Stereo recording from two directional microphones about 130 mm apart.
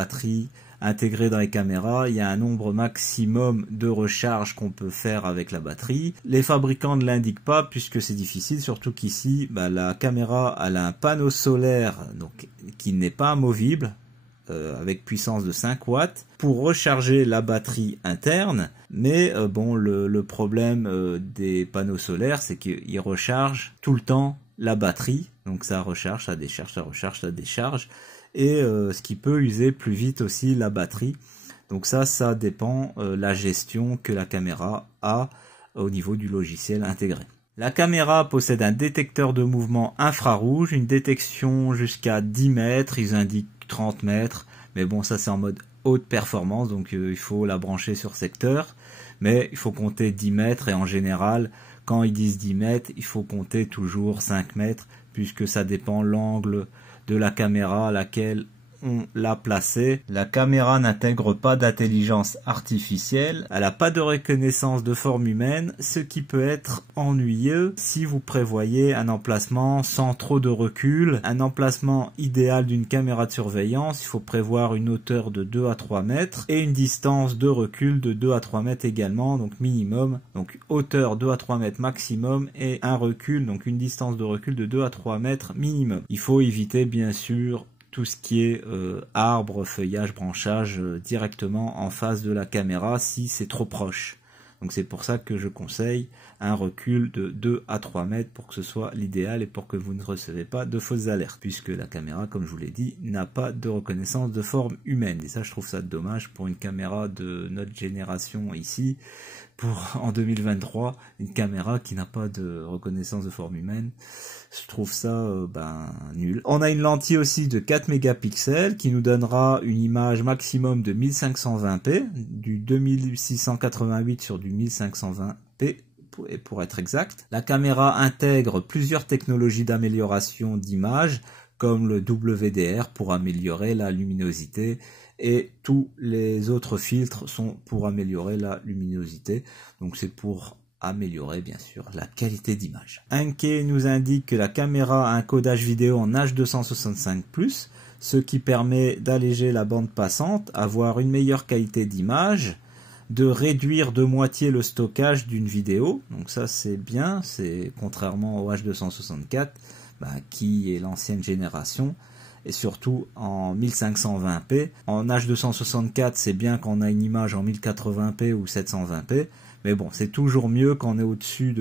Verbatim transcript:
batterie intégrée dans les caméras, il y a un nombre maximum de recharge qu'on peut faire avec la batterie. Les fabricants ne l'indiquent pas puisque c'est difficile, surtout qu'ici, bah, la caméra elle a un panneau solaire donc, qui n'est pas amovible, euh, avec puissance de cinq watts, pour recharger la batterie interne. Mais euh, bon, le, le problème euh, des panneaux solaires, c'est qu'ils rechargent tout le temps la batterie, donc ça recharge, ça décharge, ça recharge, ça décharge. Et euh, ce qui peut user plus vite aussi la batterie. Donc ça, ça dépend de euh, la gestion que la caméra a au niveau du logiciel intégré. La caméra possède un détecteur de mouvement infrarouge, une détection jusqu'à dix mètres, ils indiquent trente mètres, mais bon ça c'est en mode haute performance, donc euh, il faut la brancher sur secteur, mais il faut compter dix mètres et en général, quand ils disent dix mètres, il faut compter toujours cinq mètres, puisque ça dépend l'angle de la caméra à laquelle on l'a placée. La caméra n'intègre pas d'intelligence artificielle, elle n'a pas de reconnaissance de forme humaine, ce qui peut être ennuyeux si vous prévoyez un emplacement sans trop de recul. Un emplacement idéal d'une caméra de surveillance, il faut prévoir une hauteur de deux à trois mètres et une distance de recul de deux à trois mètres également, donc minimum, donc hauteur deux à trois mètres maximum et un recul, donc une distance de recul de deux à trois mètres minimum. Il faut éviter bien sûr tout ce qui est euh, arbre, feuillage, branchage euh, directement en face de la caméra si c'est trop proche. Donc c'est pour ça que je conseille un recul de deux à trois mètres pour que ce soit l'idéal et pour que vous ne recevez pas de fausses alertes, puisque la caméra, comme je vous l'ai dit, n'a pas de reconnaissance de forme humaine. Et ça, je trouve ça dommage pour une caméra de notre génération ici, pour en deux mille vingt-trois, une caméra qui n'a pas de reconnaissance de forme humaine. Je trouve ça euh, ben, nul. On a une lentille aussi de quatre mégapixels qui nous donnera une image maximum de mille cinq cent vingt p, du deux mille six cent quatre-vingt-huit sur du mille cinq cent vingt p pour être exact. La caméra intègre plusieurs technologies d'amélioration d'image comme le W D R pour améliorer la luminosité et tous les autres filtres sont pour améliorer la luminosité. Donc c'est pour améliorer bien sûr la qualité d'image. Anke nous indique que la caméra a un codage vidéo en H deux cent soixante-cinq plus, ce qui permet d'alléger la bande passante, avoir une meilleure qualité d'image, de réduire de moitié le stockage d'une vidéo. Donc ça c'est bien, c'est contrairement au H deux cent soixante-quatre bah, qui est l'ancienne génération. Et surtout en mille cinq cent vingt p. En H deux cent soixante-quatre, c'est bien qu'on a une image en mille quatre-vingts p ou sept cent vingt p, mais bon, c'est toujours mieux quand on est au-dessus de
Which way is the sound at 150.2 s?
30° right (ahead or behind).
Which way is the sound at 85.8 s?
10° right (ahead or behind).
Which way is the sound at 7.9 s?
30° right (ahead or behind).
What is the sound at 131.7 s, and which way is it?
Speech, 25° right (ahead or behind).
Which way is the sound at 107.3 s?
15° right (ahead or behind).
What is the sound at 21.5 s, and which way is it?
Speech, 20° right (ahead or behind).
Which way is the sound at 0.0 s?
20° right (ahead or behind).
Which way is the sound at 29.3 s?
15° right (ahead or behind).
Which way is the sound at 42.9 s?
10° right (ahead or behind).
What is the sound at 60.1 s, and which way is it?
Speech, 30° right (ahead or behind).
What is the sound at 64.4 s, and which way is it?
Speech, 15° right (ahead or behind).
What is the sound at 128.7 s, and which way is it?
Speech, 30° right (ahead or behind).